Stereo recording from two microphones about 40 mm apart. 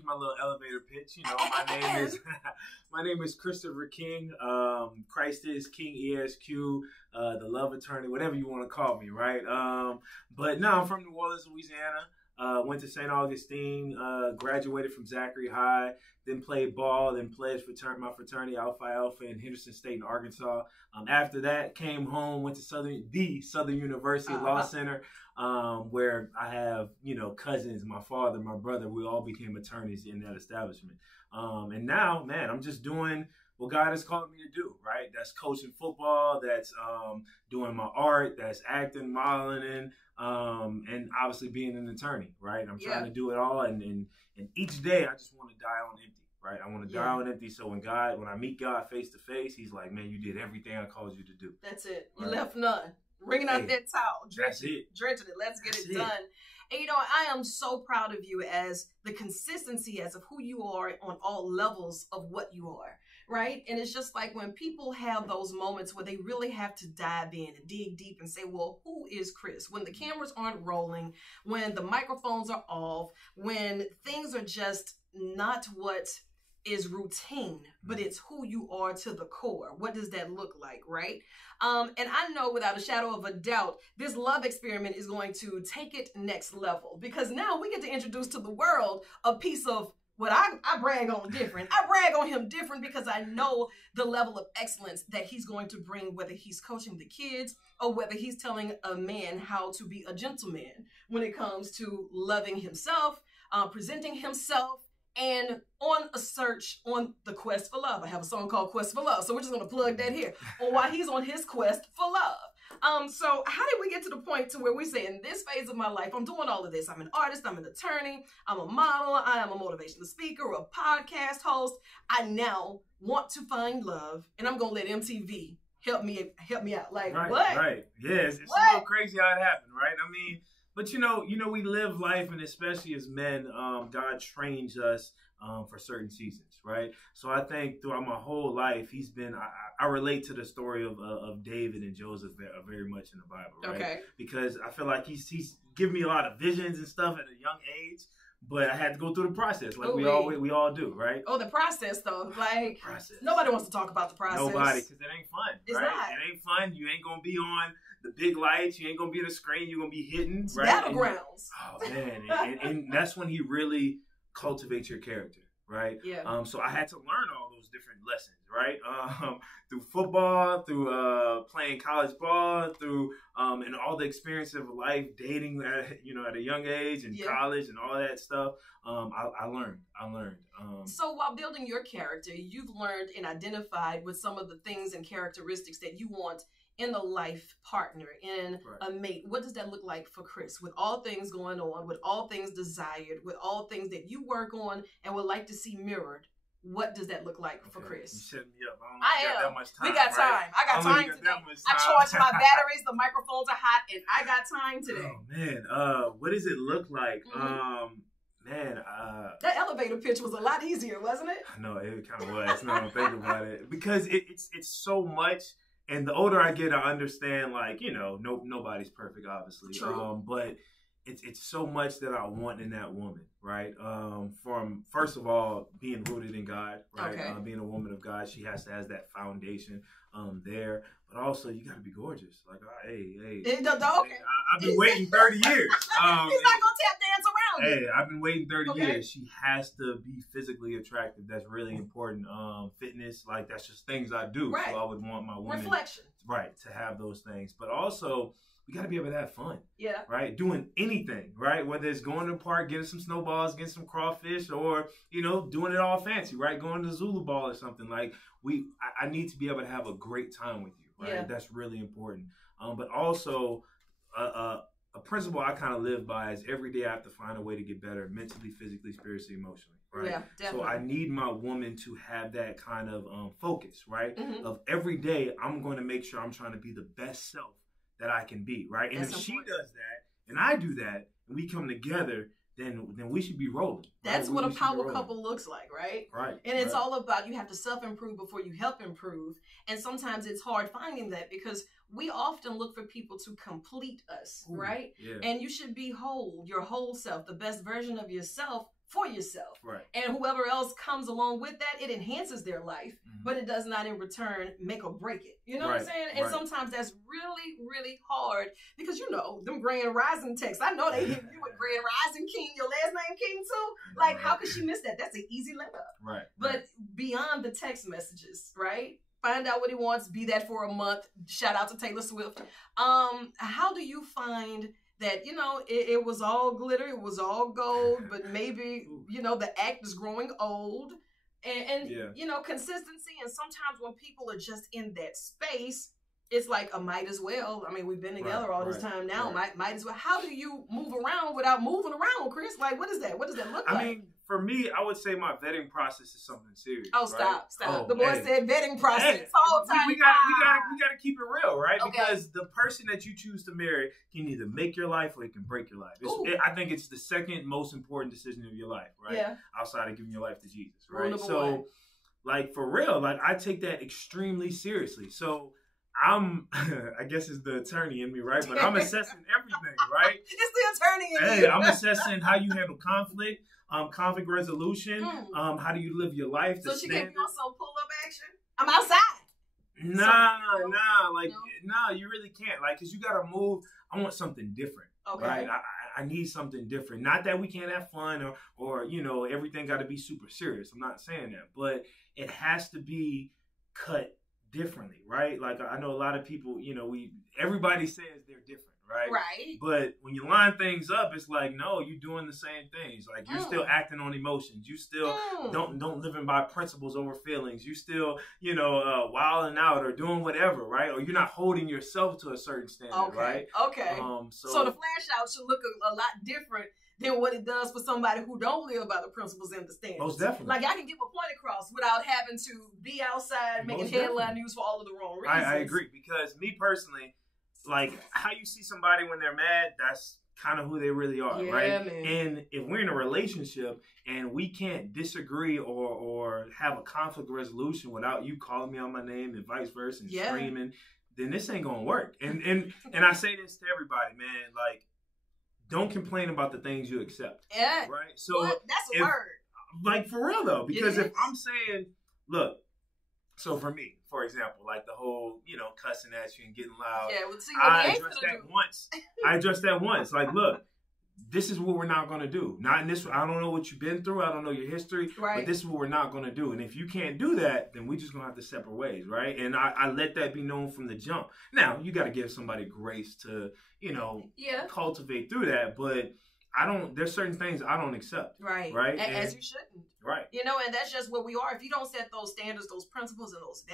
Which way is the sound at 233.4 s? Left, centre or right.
Centre.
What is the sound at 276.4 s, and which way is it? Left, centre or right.
Speech, centre.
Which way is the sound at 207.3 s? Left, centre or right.
Centre.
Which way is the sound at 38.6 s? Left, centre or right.
Centre.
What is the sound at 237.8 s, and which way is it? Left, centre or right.
Speech, centre.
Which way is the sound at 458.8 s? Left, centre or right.
Centre.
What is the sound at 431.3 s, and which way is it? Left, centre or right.
A man's voice, centre.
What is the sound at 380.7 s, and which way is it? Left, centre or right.
Speech, centre.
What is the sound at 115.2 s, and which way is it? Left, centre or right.
Speech, centre.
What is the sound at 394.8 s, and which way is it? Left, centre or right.
A man's voice, centre.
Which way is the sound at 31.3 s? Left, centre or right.
Centre.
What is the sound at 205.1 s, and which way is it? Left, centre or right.
Speech, centre.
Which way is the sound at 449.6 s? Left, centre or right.
Centre.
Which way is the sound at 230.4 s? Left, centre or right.
Centre.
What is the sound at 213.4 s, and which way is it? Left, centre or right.
Speech, centre.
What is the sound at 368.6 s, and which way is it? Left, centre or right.
Speech, centre.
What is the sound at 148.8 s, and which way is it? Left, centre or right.
Speech, centre.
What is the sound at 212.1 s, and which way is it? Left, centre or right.
Speech, centre.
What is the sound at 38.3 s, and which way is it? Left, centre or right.
Speech, centre.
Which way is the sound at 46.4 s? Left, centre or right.
Centre.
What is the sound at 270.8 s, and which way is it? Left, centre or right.
Speech, centre.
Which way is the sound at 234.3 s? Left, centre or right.
Centre.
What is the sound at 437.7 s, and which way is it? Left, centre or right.
Speech, centre.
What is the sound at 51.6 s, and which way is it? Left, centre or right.
A woman's voice, centre.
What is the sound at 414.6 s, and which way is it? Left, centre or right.
A man's voice, centre.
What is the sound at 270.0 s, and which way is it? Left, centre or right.
Speech, centre.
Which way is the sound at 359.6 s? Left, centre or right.
Centre.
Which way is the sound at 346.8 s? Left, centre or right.
Centre.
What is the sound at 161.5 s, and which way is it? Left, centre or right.
Speech, centre.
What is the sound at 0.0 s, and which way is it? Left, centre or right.
Speech, centre.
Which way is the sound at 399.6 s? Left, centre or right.
Centre.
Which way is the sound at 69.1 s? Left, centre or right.
Centre.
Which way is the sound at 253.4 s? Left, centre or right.
Centre.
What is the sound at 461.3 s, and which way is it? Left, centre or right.
Speech, centre.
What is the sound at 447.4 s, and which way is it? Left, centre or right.
Speech, centre.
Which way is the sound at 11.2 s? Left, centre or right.
Centre.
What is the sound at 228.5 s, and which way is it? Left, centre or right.
Speech, centre.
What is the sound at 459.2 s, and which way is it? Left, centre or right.
Speech, centre.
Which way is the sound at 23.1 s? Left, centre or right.
Centre.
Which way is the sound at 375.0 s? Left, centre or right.
Centre.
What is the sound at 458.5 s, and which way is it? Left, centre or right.
Speech, centre.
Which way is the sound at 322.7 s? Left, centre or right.
Centre.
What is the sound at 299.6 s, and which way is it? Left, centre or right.
Speech, centre.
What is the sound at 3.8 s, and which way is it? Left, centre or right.
Speech, centre.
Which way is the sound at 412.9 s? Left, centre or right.
Centre.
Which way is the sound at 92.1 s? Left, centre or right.
Centre.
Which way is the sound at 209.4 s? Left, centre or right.
Centre.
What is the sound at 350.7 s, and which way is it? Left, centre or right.
Speech, centre.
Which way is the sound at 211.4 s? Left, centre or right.
Centre.